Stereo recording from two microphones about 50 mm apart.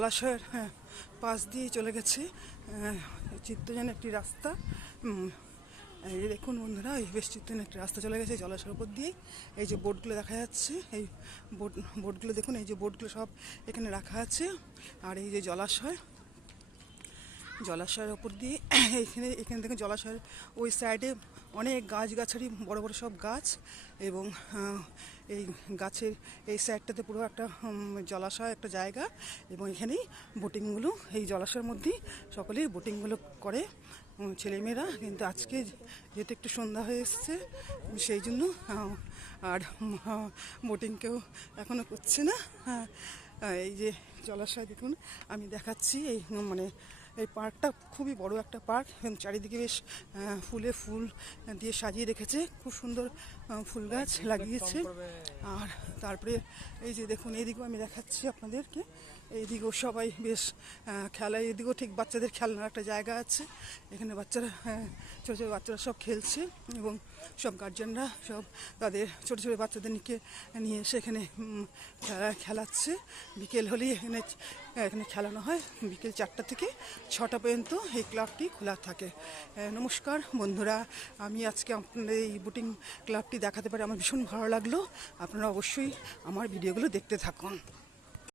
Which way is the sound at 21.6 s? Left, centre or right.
Right.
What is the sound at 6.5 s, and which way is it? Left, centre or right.
Speech, right.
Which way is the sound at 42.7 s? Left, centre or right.
Centre.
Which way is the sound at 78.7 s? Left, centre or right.
Centre.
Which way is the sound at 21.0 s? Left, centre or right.
Centre.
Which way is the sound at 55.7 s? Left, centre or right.
Left.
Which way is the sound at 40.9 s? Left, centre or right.
Centre.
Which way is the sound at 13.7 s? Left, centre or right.
Right.